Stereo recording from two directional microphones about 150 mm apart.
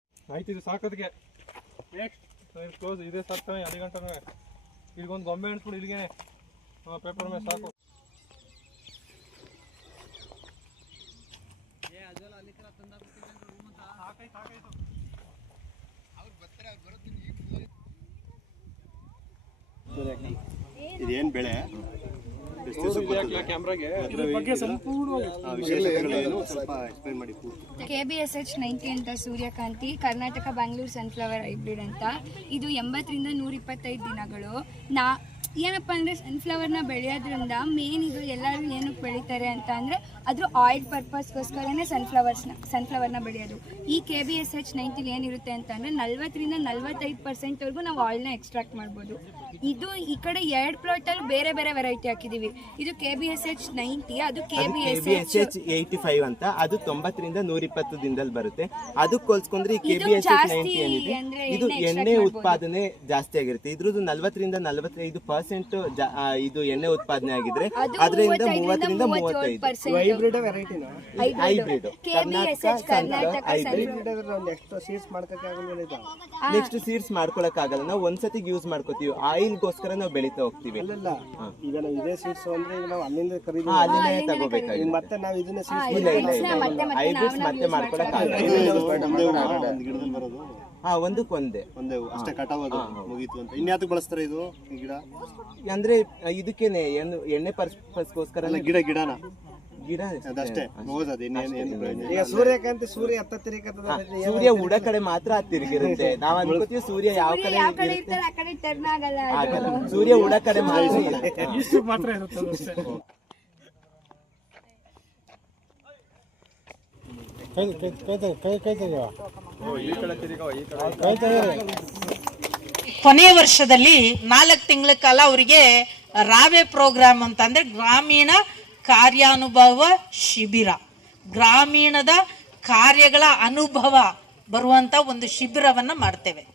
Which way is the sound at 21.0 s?
10° right (ahead or behind).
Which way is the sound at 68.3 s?
10° left (ahead or behind).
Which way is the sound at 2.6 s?
50° left (ahead or behind).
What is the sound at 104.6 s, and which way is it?
Speech, 25° left (ahead or behind).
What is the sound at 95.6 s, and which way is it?
Speech, 20° left (ahead or behind).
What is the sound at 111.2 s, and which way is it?
A man's voice, 25° right (ahead or behind).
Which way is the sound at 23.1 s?
35° left (ahead or behind).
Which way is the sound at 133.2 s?
25° left (ahead or behind).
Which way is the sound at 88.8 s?
40° right (ahead or behind).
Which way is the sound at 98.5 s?
Centre (ahead or behind).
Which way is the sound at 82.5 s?
30° left (ahead or behind).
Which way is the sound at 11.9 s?
15° right (ahead or behind).